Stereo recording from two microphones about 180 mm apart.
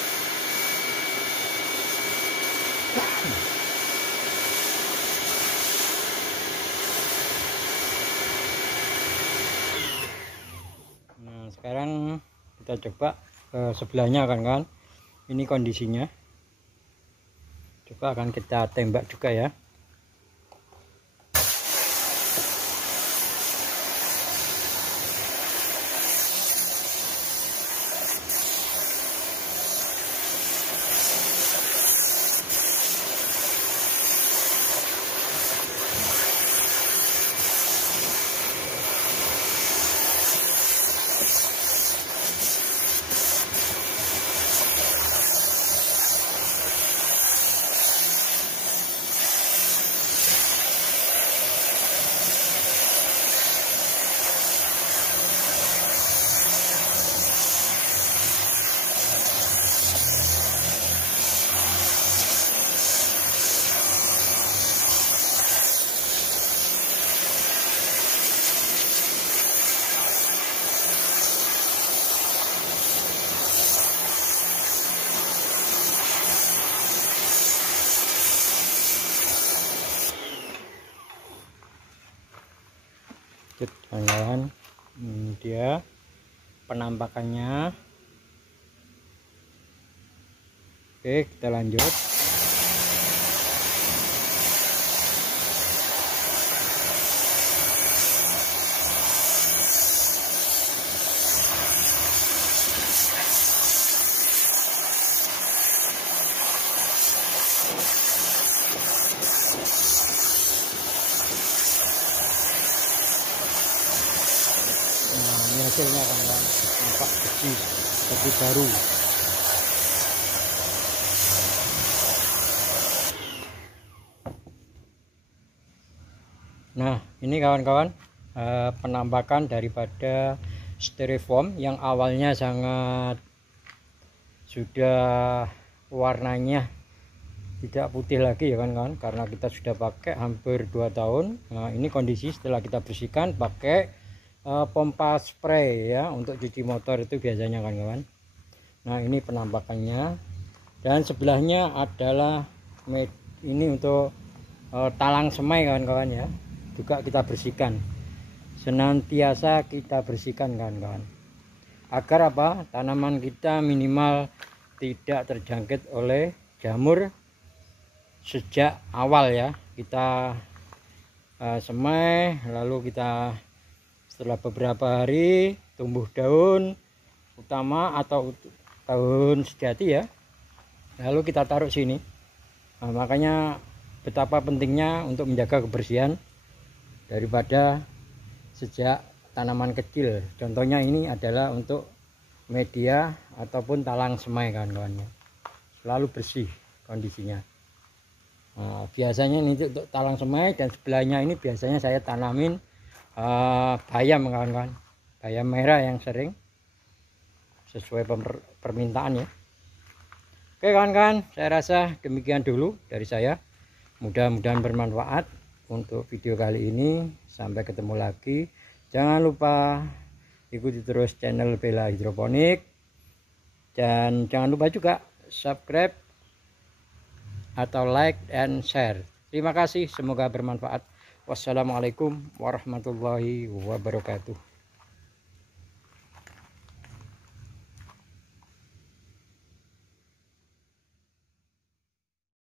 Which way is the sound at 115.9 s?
25° right (ahead or behind).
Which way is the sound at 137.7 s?
10° left (ahead or behind).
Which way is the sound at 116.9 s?
15° right (ahead or behind).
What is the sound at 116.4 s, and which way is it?
Spray, 25° right (ahead or behind).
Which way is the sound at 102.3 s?
Centre (ahead or behind).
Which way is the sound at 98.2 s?
15° right (ahead or behind).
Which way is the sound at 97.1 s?
Centre (ahead or behind).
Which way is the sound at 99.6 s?
15° left (ahead or behind).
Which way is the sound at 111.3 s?
Centre (ahead or behind).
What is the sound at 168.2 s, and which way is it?
Speech, centre (ahead or behind).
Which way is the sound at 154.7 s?
10° left (ahead or behind).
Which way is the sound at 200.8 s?
5° right (ahead or behind).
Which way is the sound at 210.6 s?
10° left (ahead or behind).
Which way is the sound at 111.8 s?
15° right (ahead or behind).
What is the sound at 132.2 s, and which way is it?
Speech, centre (ahead or behind).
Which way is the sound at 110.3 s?
25° left (ahead or behind).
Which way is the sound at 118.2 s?
30° right (ahead or behind).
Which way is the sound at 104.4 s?
15° right (ahead or behind).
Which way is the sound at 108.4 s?
10° left (ahead or behind).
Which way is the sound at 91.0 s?
10° left (ahead or behind).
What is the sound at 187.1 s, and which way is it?
Speech, 20° left (ahead or behind).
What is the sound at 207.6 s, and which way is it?
Speech, 10° left (ahead or behind).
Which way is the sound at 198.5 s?
25° left (ahead or behind).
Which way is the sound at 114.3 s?
10° right (ahead or behind).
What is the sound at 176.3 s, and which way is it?
Speech, 5° left (ahead or behind).